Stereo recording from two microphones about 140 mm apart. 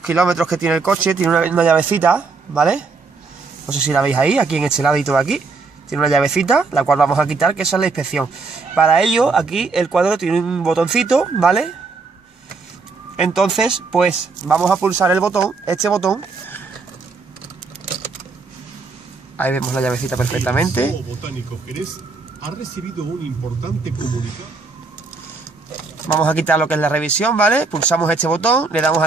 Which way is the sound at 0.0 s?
5° right (ahead or behind).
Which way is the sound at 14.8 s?
15° right (ahead or behind).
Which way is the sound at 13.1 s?
5° right (ahead or behind).